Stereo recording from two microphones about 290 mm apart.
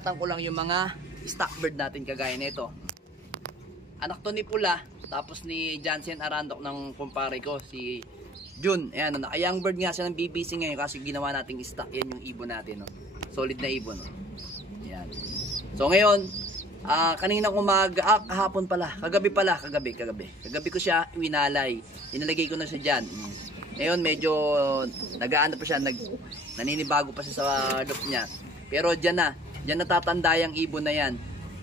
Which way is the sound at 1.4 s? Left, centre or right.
Centre.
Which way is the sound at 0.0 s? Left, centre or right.
Centre.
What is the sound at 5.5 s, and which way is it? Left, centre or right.
Speech, centre.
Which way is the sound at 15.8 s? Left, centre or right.
Centre.